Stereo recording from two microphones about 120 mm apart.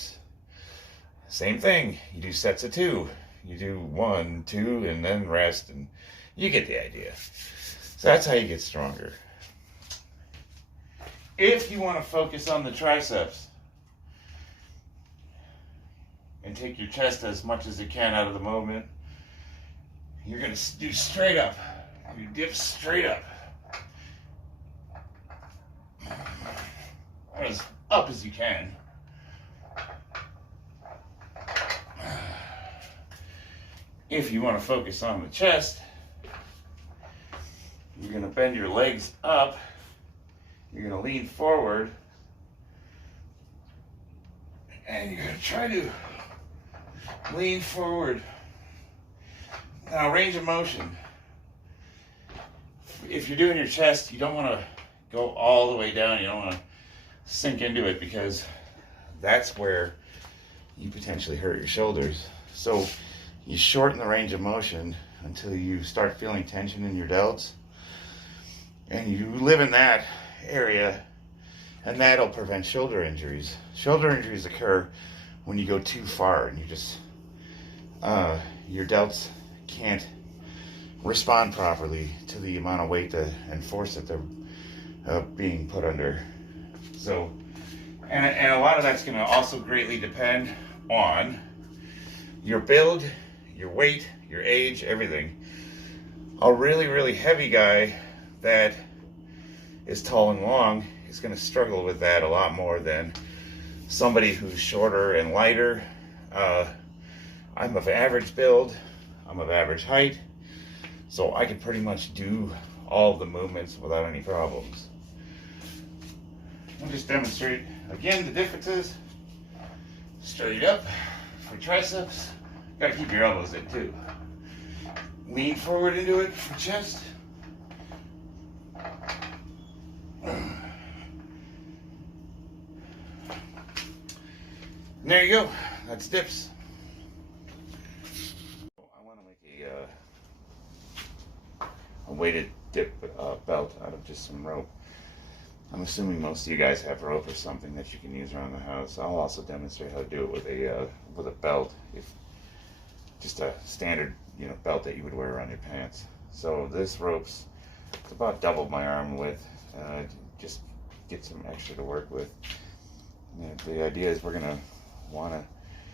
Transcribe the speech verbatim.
Same thing. You do sets of two. You do one, two, and then rest, and you get the idea. So that's how you get stronger. If you want to focus on the triceps and take your chest as much as you can out of the movement, you're going to do straight up. You dip straight up. As up as you can. If you want to focus on the chest, you're going to bend your legs up. You're going to lean forward. And you're going to try to lean forward. Now, range of motion. If you're doing your chest, you don't want to go all the way down. You don't want to sink into it, because that's where you potentially hurt your shoulders. So you shorten the range of motion until you start feeling tension in your delts, and you live in that area, and that'll prevent shoulder injuries. Shoulder injuries occur when you go too far and you just uh, your delts can't respond properly to the amount of weight that, and force that they're uh, being put under. So, and, and a lot of that's going to also greatly depend on your build, your weight, your age, everything. A really, really heavy guy that is tall and long is going to struggle with that a lot more than somebody who's shorter and lighter. Uh, I'm of average build. I'm of average height. So I can pretty much do all the movements without any problems. I'll just demonstrate again the differences. Straight up for triceps. Gotta keep your elbows in too. Lean forward into it for chest. And there you go. That's dips. I want to make a, uh, a weighted dip uh, belt out of just some rope. I'm assuming most of you guys have rope or something that you can use around the house. I'll also demonstrate how to do it with a uh, with a belt, if just a standard, you know, belt that you would wear around your pants. So this rope's it's about double my arm width. Uh, just get some extra to work with. You know, the idea is we're gonna want to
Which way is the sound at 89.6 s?
15° left (ahead or behind).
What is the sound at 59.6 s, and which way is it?
A man's voice, 25° left (ahead or behind).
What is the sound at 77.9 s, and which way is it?
Speech, 40° left (ahead or behind).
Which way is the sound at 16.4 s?
25° left (ahead or behind).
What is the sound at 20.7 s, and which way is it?
Speech, 30° left (ahead or behind).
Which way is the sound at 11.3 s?
15° left (ahead or behind).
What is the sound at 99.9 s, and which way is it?
Speech, 25° left (ahead or behind).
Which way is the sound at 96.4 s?
30° left (ahead or behind).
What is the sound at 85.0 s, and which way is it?
Speech, 35° left (ahead or behind).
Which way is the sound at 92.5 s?
25° left (ahead or behind).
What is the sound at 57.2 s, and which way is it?
Speech, 20° left (ahead or behind).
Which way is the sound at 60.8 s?
40° left (ahead or behind).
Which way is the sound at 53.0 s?
25° left (ahead or behind).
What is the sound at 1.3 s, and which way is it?
Speech, 30° left (ahead or behind).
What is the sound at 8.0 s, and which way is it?
Speech, 35° left (ahead or behind).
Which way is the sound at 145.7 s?
35° left (ahead or behind).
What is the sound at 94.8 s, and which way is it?
Speech, 25° left (ahead or behind).